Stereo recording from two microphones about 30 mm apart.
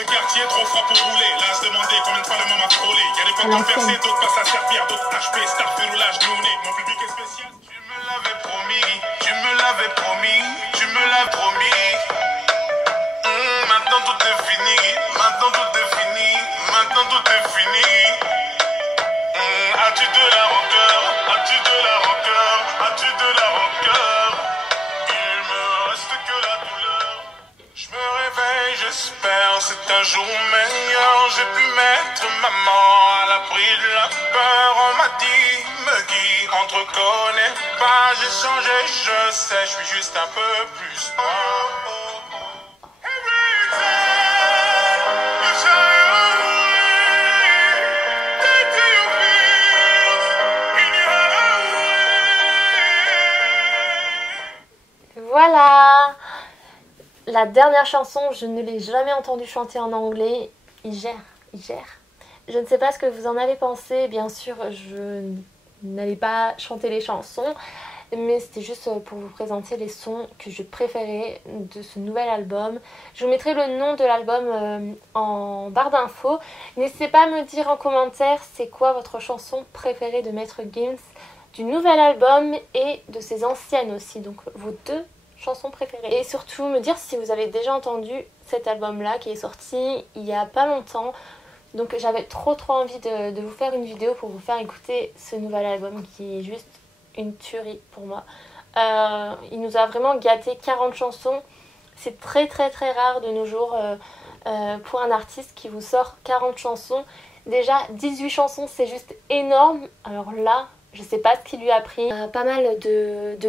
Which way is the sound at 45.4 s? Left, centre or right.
Centre.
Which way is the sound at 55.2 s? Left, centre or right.
Centre.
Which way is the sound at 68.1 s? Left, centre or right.
Centre.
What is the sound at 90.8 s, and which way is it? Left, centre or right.
Speech, centre.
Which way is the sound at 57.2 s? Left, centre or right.
Centre.